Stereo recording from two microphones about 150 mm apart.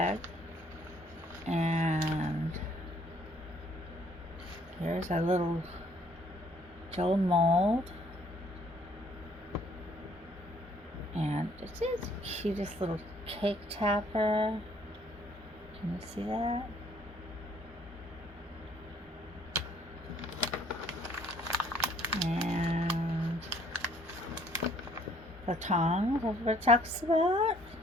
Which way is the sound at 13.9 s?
40° right (ahead or behind).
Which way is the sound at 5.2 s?
40° right (ahead or behind).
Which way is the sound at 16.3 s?
45° right (ahead or behind).